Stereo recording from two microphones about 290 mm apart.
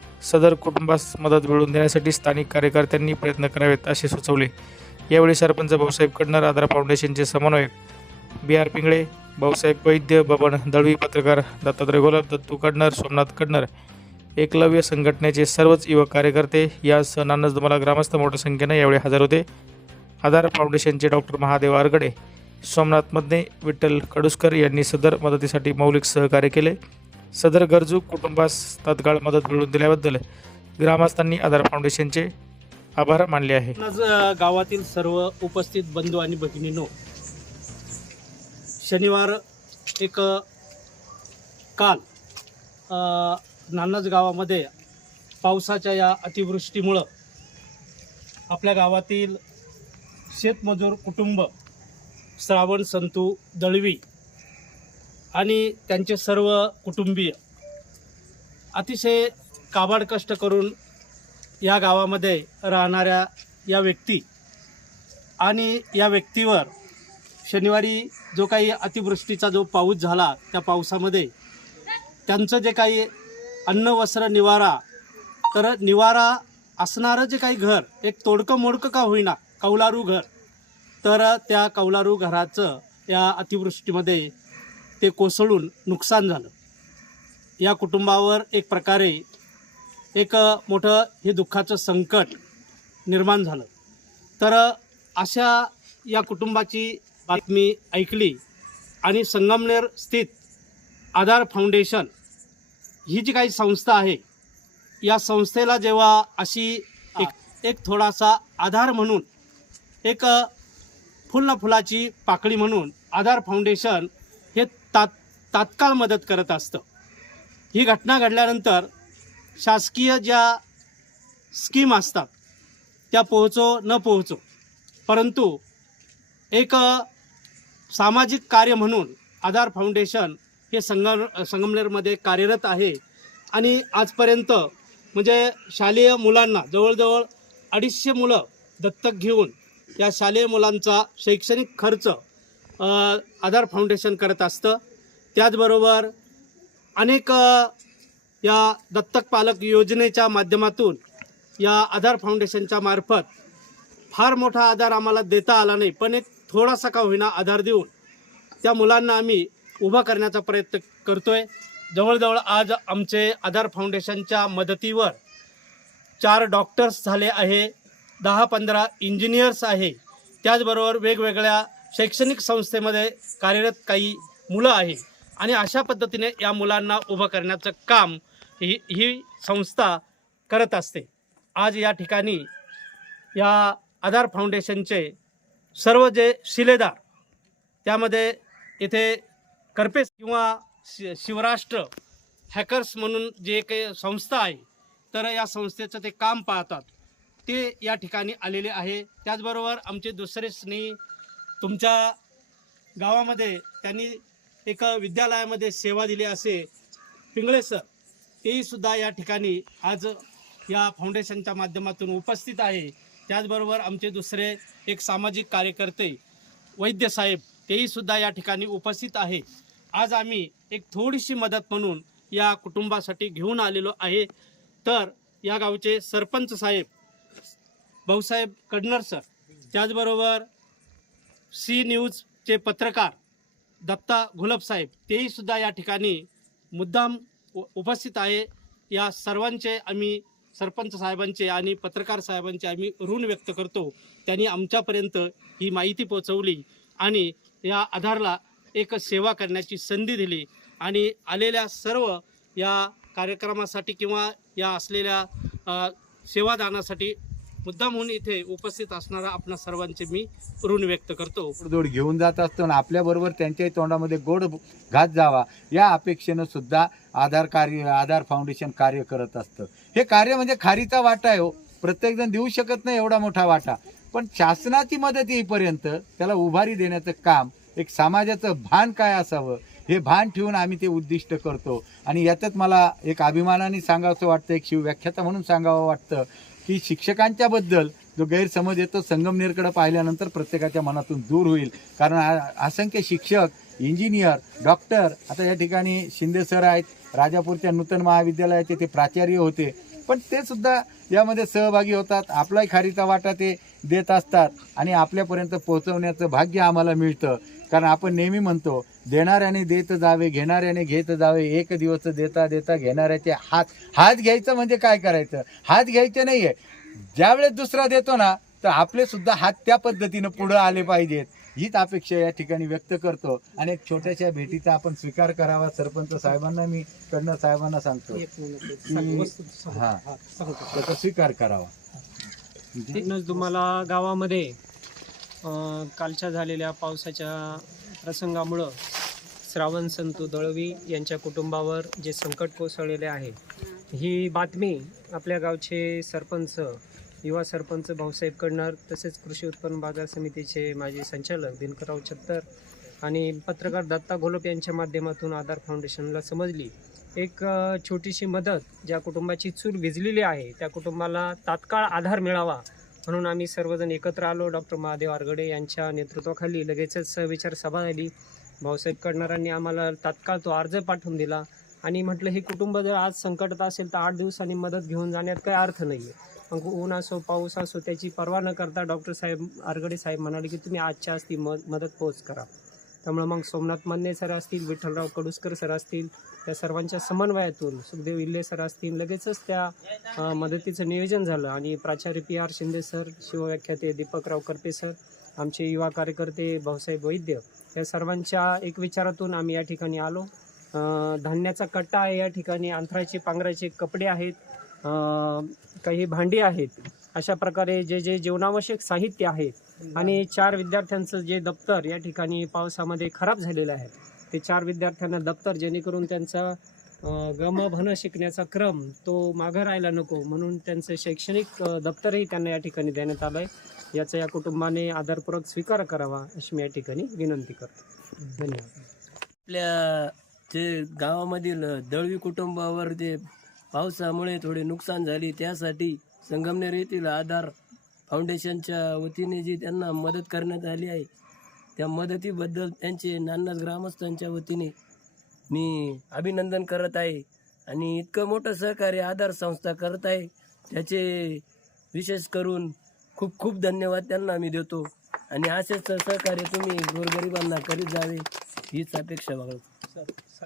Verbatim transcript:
सदर कुटुंबास मदत मिळवून देण्यासाठी स्थानिक कार्यकर्त्यांनी प्रयत्न करावेत असे सुचवले। यावेळी सरपंच भाऊसाहेब कडनर, आधार फाउंडेशनचे समन्वयक बी आर पिंगळे, भाऊसाहेब वैद्य, बबन दळवी, पत्रकार दत्तात्रय गोलब, दत्तू कडनर, सोमनाथ कडनर, एकलव्य संघटनेचे सर्वच युवक कार्यकर्ते यासह नानसदुमाला ग्रामस्थ मोठ्या संख्येने यावेळी हजर होते। आधार फाउंडेशनचे डॉक्टर महादेव आरगडे, सोमनाथ मदने, विठ्ठल कडुसकर यांनी सदर मदतीसाठी मौलिक सहकार्य केले। सदर गरजू कुटुंबास तात्काळ मदत मिळवून दिल्याबद्दल ग्रामस्थांनी आधार फाउंडेशनचे आभार मानले आहे। गावातील सर्व उपस्थित बंधू आणि भगिनींनो, शनिवार एक काल नानस गावामध्ये पावसाच्या या अतिवृष्टीमुळं आपल्या गावातील शेतमजूर कुटुंब श्रावण संतू दळवी आणि त्यांचे सर्व कुटुंबीय अतिशय काबाड कष्ट करून या गावामध्ये राहणाऱ्या या व्यक्ती आणि या व्यक्तीवर शनिवारी जो काही अतिवृष्टीचा जो पाऊस झाला त्या पावसामध्ये त्यांचं जे काही अन्न वस्त्र निवारा तर निवारा असणारं जे काही घर एक तोडकं मोडकं का होईना कौलारू घर, तर त्या कौलारू घराचं या अतिवृष्टीमध्ये ते कोसळून नुकसान झालं। या कुटुंबावर एक प्रकारे एक मोठं हे दुःखाचं संकट निर्माण झालं। तर अशा या कुटुंबाची बातमी ऐकली आणि संगमनेर स्थित आधार फाउंडेशन ही जी काही संस्था आहे या संस्थेला जेव्हा अशी एक, एक थोडासा आधार म्हणून एक फुल ना फुलाची पाकळी म्हणून आधार फाउंडेशन हे तात तात्काळ मदत करत असतं। ही घटना घडल्यानंतर शासकीय ज्या स्कीम असतात त्या पोहोचो न पोहोचो, परंतु एक सामाजिक कार्य म्हणून आधार फाउंडेशन हे संगम संगमनेरमध्ये कार्यरत आहे आणि आजपर्यंत म्हणजे शालेय मुलांना जवळजवळ अडीचशे मुलं दत्तक घेऊन या शालेय मुलांचा शैक्षणिक खर्च आधार फाउंडेशन करत असतं। त्याचबरोबर अनेक या दत्तक पालक योजनेच्या माध्यमातून या आधार फाउंडेशनच्या मार्फत फार मोठा आधार आम्हाला देता आला नाही, पण एक थोडासा का होईना आधार देऊन त्या मुलांना आम्ही उभा करण्याचा प्रयत्न करतोय। जवळजवळ आज आमचे आधार फाउंडेशनच्या मदतीवर चार डॉक्टर्स झाले आहे, दहा पंधरा इंजिनियर्स आहे, त्याचबरोबर वेगवेगळ्या शैक्षणिक संस्थेमध्ये कार्यरत काही मुलं आहे आणि अशा पद्धतीने या मुलांना उभं करण्याचं काम ही ही संस्था करत असते। आज या ठिकाणी या आधार फाउंडेशनचे सर्व जे शिलेदार त्यामध्ये इथे करपेस किंवा शि शिवराष्ट्र हॅकर्स म्हणून जे काही संस्था आहे तर या संस्थेचं ते काम पाहतात ते या ठिकाणी आलेले आहे। त्याचबरोबर आमचे दुसरे स्नेही तुमच्या गावामध्ये त्यांनी एक विद्यालयामध्ये सेवा दिली असे पिंगळे सर, तेही सुद्धा या ठिकाणी आज या फाउंडेशनच्या माध्यमातून उपस्थित आहे। त्याचबरोबर आमचे दुसरे एक सामाजिक कार्यकर्ते वैद्य साहेब तेही सुद्धा या ठिकाणी उपस्थित आहे। आज आम्ही एक थोडीशी मदत म्हणून या कुटुंबासाठी घेऊन आलेलो आहे। तर या गावचे सरपंच साहेब भाऊसाहेब कडनर सर, त्याचबरोबर सी न्यूजचे पत्रकार दत्ता घोलप साहेब तेही सुद्धा या ठिकाणी मुद्दाम उपस्थित आहे। या सर्वांचे आम्ही सरपंच साहेबांचे आणि पत्रकार साहेबांचे आम्ही ऋण व्यक्त करतो। त्यांनी आमच्यापर्यंत ही माहिती पोहोचवली आणि या आधारला एक सेवा करण्याची संधी दिली आणि आलेल्या सर्व या कार्यक्रमासाठी किंवा या असलेल्या सेवादानासाठी मुद्दाम म्हणून इथे उपस्थित असणारा आपणा सर्वांचे मी ऋण व्यक्त करतो। जोड घेऊन जात असताना आपल्याबरोबर त्यांच्याही तोंडामध्ये गोड घात जावा या अपेक्षेनं सुद्धा आधार कार्य आधार फाउंडेशन कार्य करत असतं। हे कार्य म्हणजे खारीचा वाटा आहे हो, प्रत्येकजण देऊ शकत नाही एवढा मोठा वाटा, पण शासनाची मदत येईपर्यंत त्याला उभारी देण्याचं काम, एक समाजाचं भान काय असावं हे भान ठेवून आम्ही ते उद्दिष्ट करतो। आणि यातच मला एक अभिमानाने सांगावंसं वाटतं, एक शिवव्याख्याता म्हणून सांगावं वाटतं की शिक्षकांच्या बद्दल जो गैरसमज येतो संगमनेरकडे पाहिल्यानंतर प्रत्येकाच्या मनातून दूर होईल। कारण असंख्य शिक्षक, इंजिनियर, डॉक्टर, आता या ठिकाणी शिंदे सर आहेत, राजापूरच्या नूतन महाविद्यालयाचे ते प्राचार्य होते, पण ते सुद्धा यामध्ये सहभागी होतात, आपलाही खारीचा वाटा ते देत असतात आणि आपल्यापर्यंत पोहोचवण्याचं भाग्य आम्हाला मिळतं। कारण आपण नेहमी म्हणतो देणाऱ्याने देत जावे, घेणाऱ्याने घेत जावे, एक दिवस देता देता घेणाऱ्याचे हात हात घ्यायचं म्हणजे काय करायचं, हात घ्यायचे नाही आहे, ज्यावेळेस दुसरा देतो ना तर आपले सुद्धा हात त्या पद्धतीनं पुढं आले पाहिजेत, हीच अपेक्षा या ठिकाणी व्यक्त करतो। आणि एक छोट्याशा भेटीचा आपण स्वीकार करावा सरपंच साहेबांना मी कडनं साहेबांना सांगतो की हां त्याचा स्वीकार करावा। तुम्हाला गावामध्ये कालच्या झालेल्या पावसाच्या प्रसंगामुळं श्रावण संतू दळवी यांच्या कुटुंबावर जे संकट कोसळलेले आहे, ही बातमी आपल्या गावचे सरपंच, युवा सरपंच भाऊसाहेब कडनर, तसेच कृषी उत्पन्न बाजार समितीचे माजी संचालक दिनकरराव छत्तर आणि पत्रकार दत्ता घोलप यांच्या माध्यमातून आधार फाउंडेशनला समजली। एक छोटीशी मदत, ज्या कुटुंबाची चूल भिजलेली आहे त्या कुटुंबाला तात्काळ आधार मिळावा म्हणून आम्ही सर्वजण एकत्र आलो। डॉक्टर महादेव आरगडे यांच्या नेतृत्वाखाली लगेचच सहविचार सभा झाली। भाऊसाहेब कडनरांनी आम्हाला तात्काळ तो अर्ज पाठवून दिला आणि म्हटलं हे कुटुंब जर आज संकटात असेल तर आठ दिवसांनी मदत घेऊन जाण्यात काही अर्थ नाही आहे। मग ऊन असो पाऊस असो त्याची पर्वा न करता डॉक्टर साहेब आरगडे साहेब म्हणाले की तुम्ही आजच्या आज ती मदत पोच करा। त्यामुळे मग सोमनाथ मन्ने सर असतील, विठ्ठलराव कडुसकर सर असतील, त्या सर्वांच्या समन्वयातून सुखदेव इल्ले सर असतील, लगेचच त्या मदतीचं नियोजन झालं आणि प्राचार्य P R Shinde sir, शिवव्याख्याते Deepakrao Karpe sir, आमचे युवा कार्यकर्ते भाऊसाहेब वैद्य, या सर्वांच्या एक विचारातून आम्ही या ठिकाणी आलो। धान्याचा कट्टा आहे या ठिकाणी, अंथराचे पांघराचे कपडे आहेत, काही भांडी आहेत, अशा प्रकारे जे जे जीवनावश्यक साहित्य आहे आणि चार विद्यार्थ्यांचं जे दप्तर या ठिकाणी पावसामध्ये खराब झालेलं आहे ते चार विद्यार्थ्यांना दप्तर, जेणेकरून त्यांचा गम भन शिकण्याचा क्रम तो मागं राहायला नको म्हणून त्यांचं शैक्षणिक दप्तरही त्यांना या ठिकाणी देण्यात आलं आहे। याचा या कुटुंबाने आदरपूर्वक स्वीकार करावा अशी मी या ठिकाणी विनंती करतो। धन्यवाद। आपल्या जे गावामधील दळवी कुटुंबावर जे पावसामुळे थोडे नुकसान झाले त्यासाठी संगमनेर येथील आधार फाउंडेशनच्या वतीने जी त्यांना मदत करण्यात आली आहे त्या मदतीबद्दल त्यांचे नान्नज ग्रामस्थांच्या वतीने मी अभिनंदन करत आहे। आणि इतकं मोठं सहकार्य आधार संस्था करत आहे त्याचे विशेष करून खूप खूप धन्यवाद त्यांना मी देतो आणि असेच सहकार्य तुम्ही गोरगरिबांना करीत जावे हीच अपेक्षा बाळगतो।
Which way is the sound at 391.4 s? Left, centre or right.
Centre.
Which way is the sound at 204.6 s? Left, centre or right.
Right.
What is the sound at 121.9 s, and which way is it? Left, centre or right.
A man's voice, centre.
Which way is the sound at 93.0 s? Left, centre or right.
Centre.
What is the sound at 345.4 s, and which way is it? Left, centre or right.
Speech, centre.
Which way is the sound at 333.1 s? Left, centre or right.
Centre.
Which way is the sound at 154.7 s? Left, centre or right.
Centre.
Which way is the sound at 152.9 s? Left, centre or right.
Centre.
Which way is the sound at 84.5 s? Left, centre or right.
Centre.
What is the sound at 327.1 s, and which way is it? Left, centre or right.
Speech, right.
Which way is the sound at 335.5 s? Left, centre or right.
Centre.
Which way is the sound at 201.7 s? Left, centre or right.
Right.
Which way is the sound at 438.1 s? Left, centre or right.
Centre.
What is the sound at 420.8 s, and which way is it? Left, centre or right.
Speech, left.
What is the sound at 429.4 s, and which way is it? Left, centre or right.
Speech, centre.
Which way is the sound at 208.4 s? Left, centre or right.
Right.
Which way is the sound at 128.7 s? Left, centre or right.
Centre.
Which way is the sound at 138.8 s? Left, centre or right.
Right.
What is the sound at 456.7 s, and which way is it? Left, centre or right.
Speech, centre.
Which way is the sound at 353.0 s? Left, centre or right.
Centre.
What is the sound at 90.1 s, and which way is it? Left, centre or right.
Speech, centre.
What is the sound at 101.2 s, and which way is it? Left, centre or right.
Speech, left.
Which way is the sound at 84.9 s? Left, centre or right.
Centre.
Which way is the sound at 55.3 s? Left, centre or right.
Centre.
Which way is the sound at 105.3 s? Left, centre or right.
Centre.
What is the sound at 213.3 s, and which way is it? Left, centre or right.
A man's voice, right.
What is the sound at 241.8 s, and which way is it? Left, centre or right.
Speech, centre.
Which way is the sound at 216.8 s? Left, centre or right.
Centre.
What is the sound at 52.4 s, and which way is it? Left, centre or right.
A man's voice, centre.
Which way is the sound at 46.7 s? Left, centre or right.
Right.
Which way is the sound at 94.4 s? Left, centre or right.
Centre.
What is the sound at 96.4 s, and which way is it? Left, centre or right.
Speech, left.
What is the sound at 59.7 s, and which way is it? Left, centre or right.
Speech, centre.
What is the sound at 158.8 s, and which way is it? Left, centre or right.
A man's voice, centre.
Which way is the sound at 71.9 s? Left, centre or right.
Left.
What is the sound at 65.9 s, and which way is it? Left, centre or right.
A man's voice, centre.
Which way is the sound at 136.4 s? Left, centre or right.
Centre.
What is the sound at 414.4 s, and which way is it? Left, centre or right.
Speech, centre.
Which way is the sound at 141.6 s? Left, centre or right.
Centre.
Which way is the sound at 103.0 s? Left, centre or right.
Centre.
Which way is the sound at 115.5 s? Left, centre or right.
Centre.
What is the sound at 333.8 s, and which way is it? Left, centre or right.
Speech, left.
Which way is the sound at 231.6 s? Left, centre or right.
Centre.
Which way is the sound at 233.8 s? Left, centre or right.
Centre.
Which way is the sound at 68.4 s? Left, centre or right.
Centre.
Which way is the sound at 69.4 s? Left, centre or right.
Centre.